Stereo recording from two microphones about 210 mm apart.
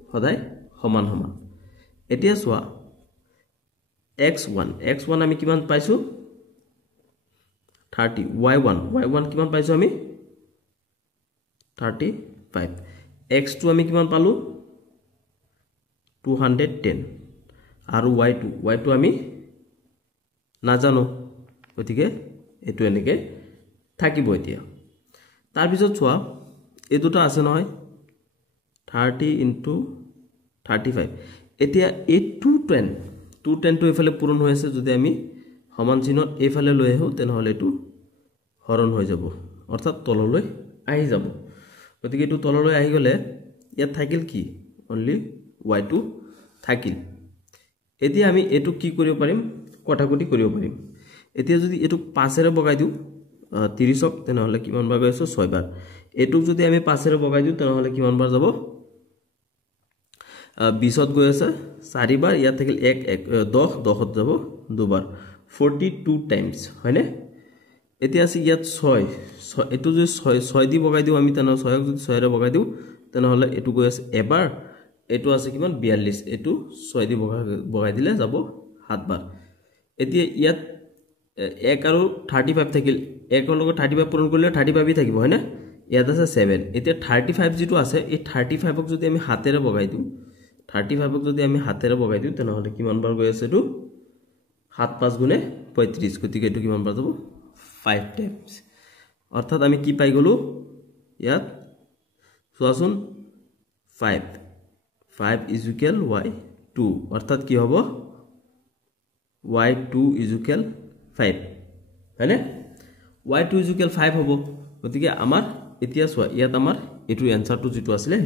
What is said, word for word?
সদায় সমান সমান এতিয়া সোয়া x one x one আমি কিমান পাইছো thirty y one y one কিমান পাইছো আমি thirty-five x two আমি কিমান পালো two hundred ten আৰু y two y two আমি না জানো গতিকে এটো এনেকে থাকিব এতিয়া তাৰ পিছত সোয়া এই দুটা আছে নহয় thirty into thirty-five এতিয়া এই two ten two ten to এফালে পূৰণ হৈ আছে যদি আমি সমান চিহ্নত এফালে লৈ আহো তেনহলে এটো হৰণ হৈ যাব অৰ্থাৎ তললৈ আহি যাব গতিকে এটো তললৈ আহি গলে ইয়াত থাকিল কি only y two থাকিল এতিয়া আমি এটো কি কৰিব পাৰিম কটাকটি কৰিব পাৰিম এতিয়া যদি এটো পাঁচ এৰে বগাই দিও thirty ক তেনহলে কিমান বাৰ গৈছে six বাৰ এটো যদি আমি পাঁচ এৰে বগাই দিও তেনহলে কিমান বাৰ যাব twenty ত গৈ আছে four বাৰ ইয়াত থাকিল one ten ten ত যাব দুবাৰ forty-two টাইমস হয়নে এতিয়া আছে ইয়াত six এটো যদি six six দি বগাই দিও আমি তেনহলে six ক যদি six ৰে বগাই দিও তেনহলে এটো গৈ আছে এবাৰ এটো আছে কিমান forty-two এটো six দি বগাই বগাই দিলে যাব সাত বাৰ এতিয়া ইয়াত one আৰু thirty-five থাকিল one ৰ লগত thirty-five পূৰণ কৰিলে thirty-five ই থাকিব হয়নে ইয়াত আছে seven এতিয়া thirty-five যেটো আছে এই thirty-five ক যদি আমি হাতেৰে বগাই দিও thirty-five ক যদি আমি হাতেৰে বগাই দিও তেনহলে কিমান বাৰ গৈ আছে এটো seven five গুণে thirty-five গতিকে এটো কিমান বাৰ যাব five টাইমস অৰ্থাৎ আমি কি পাই গলো ইয়াত সোয়াসুন five five is equal y two অর্থাৎ কি হবে y two is equal five হয়নে y two is equal five হবে গতিকে আমাৰ এতিয়া সোয়া ইয়াত আমাৰ এটো आंसर টো যেটো আছিল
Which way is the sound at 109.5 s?
55° left (ahead or behind).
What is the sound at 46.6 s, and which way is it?
A man's voice, 55° left (ahead or behind).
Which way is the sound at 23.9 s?
55° left (ahead or behind).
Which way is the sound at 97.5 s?
50° left (ahead or behind).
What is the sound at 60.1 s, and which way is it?
Speech, 55° left (ahead or behind).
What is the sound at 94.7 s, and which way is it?
A man's voice, 55° left (ahead or behind).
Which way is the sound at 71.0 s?
55° left (ahead or behind).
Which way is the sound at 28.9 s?
55° left (ahead or behind).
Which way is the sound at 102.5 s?
55° left (ahead or behind).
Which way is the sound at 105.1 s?
55° left (ahead or behind).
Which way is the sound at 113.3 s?
50° left (ahead or behind).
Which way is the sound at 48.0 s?
55° left (ahead or behind).